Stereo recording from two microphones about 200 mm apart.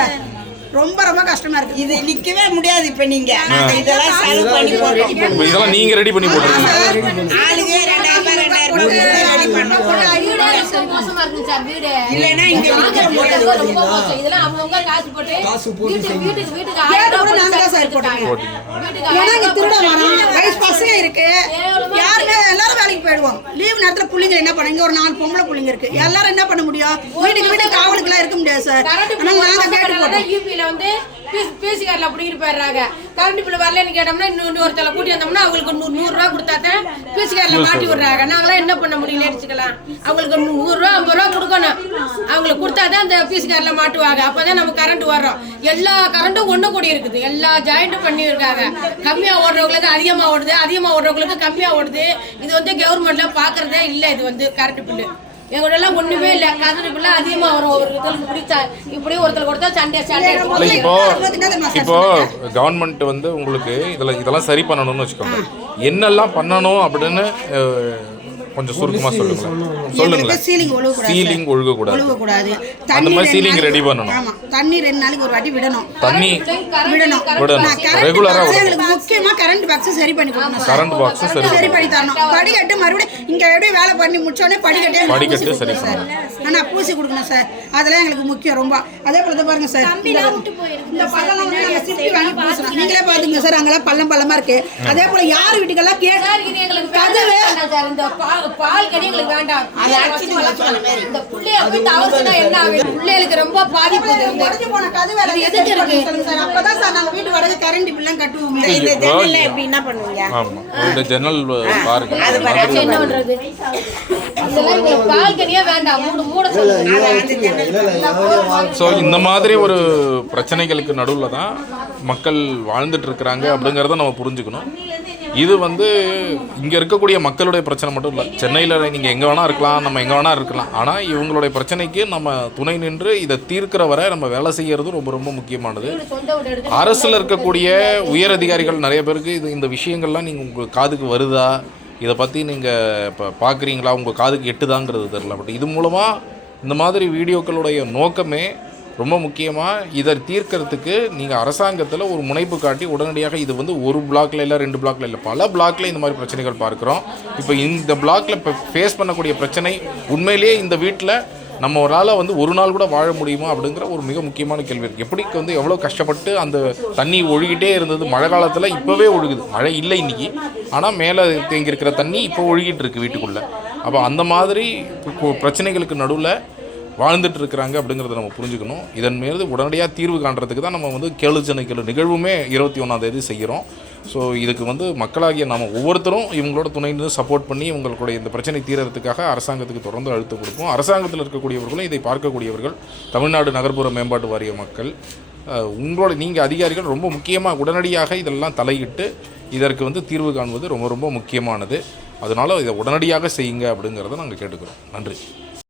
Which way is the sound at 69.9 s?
60° right (ahead or behind).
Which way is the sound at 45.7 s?
60° right (ahead or behind).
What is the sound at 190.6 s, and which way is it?
A man's voice, centre (ahead or behind).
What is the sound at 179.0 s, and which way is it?
A man's voice, centre (ahead or behind).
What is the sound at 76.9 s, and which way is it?
A woman's voice, 60° right (ahead or behind).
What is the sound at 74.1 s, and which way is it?
A woman's voice, 55° right (ahead or behind).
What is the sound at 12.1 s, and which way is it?
A woman's voice, 50° right (ahead or behind).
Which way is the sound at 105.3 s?
35° right (ahead or behind).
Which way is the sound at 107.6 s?
45° right (ahead or behind).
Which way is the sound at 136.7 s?
5° left (ahead or behind).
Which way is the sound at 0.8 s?
60° right (ahead or behind).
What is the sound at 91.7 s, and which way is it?
A woman's voice, 50° right (ahead or behind).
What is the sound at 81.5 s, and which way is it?
A woman's voice, 60° right (ahead or behind).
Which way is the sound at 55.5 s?
35° right (ahead or behind).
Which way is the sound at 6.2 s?
55° right (ahead or behind).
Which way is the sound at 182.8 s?
5° left (ahead or behind).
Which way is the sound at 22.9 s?
60° right (ahead or behind).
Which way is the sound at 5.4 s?
15° left (ahead or behind).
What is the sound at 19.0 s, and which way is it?
A woman's voice, 15° right (ahead or behind).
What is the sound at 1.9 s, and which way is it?
A woman's voice, 35° right (ahead or behind).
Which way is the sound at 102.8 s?
45° right (ahead or behind).